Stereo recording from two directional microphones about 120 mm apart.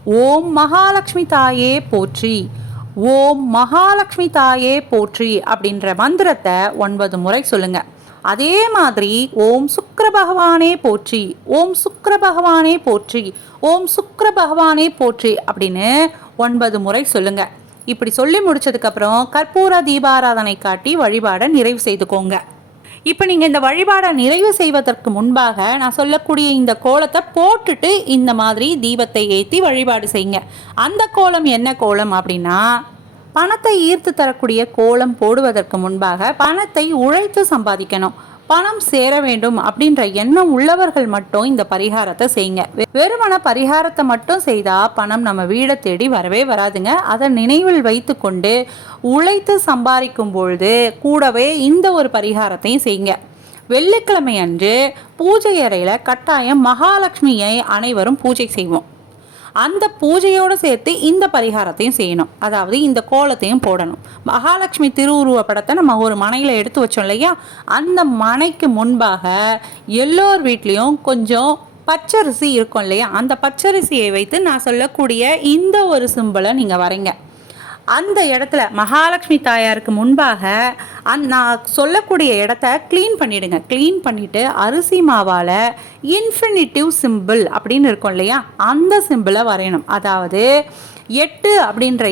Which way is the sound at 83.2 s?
50° right (ahead or behind).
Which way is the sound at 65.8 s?
25° right (ahead or behind).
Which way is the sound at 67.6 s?
30° right (ahead or behind).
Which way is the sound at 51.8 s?
40° right (ahead or behind).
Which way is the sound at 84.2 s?
35° right (ahead or behind).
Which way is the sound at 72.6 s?
40° right (ahead or behind).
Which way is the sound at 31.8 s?
25° right (ahead or behind).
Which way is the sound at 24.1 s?
40° right (ahead or behind).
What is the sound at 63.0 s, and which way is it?
Speech, 60° right (ahead or behind).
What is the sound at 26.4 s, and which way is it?
A woman's voice, 30° right (ahead or behind).